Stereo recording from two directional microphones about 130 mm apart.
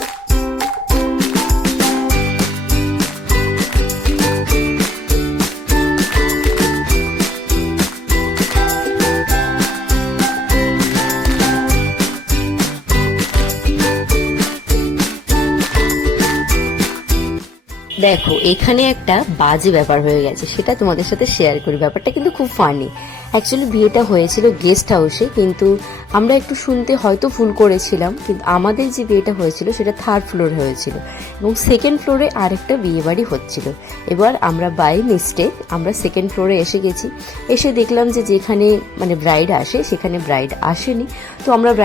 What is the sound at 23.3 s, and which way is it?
Speech, 30° left (ahead or behind).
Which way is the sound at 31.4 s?
10° left (ahead or behind).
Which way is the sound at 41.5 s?
10° left (ahead or behind).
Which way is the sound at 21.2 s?
40° left (ahead or behind).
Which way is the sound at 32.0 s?
20° left (ahead or behind).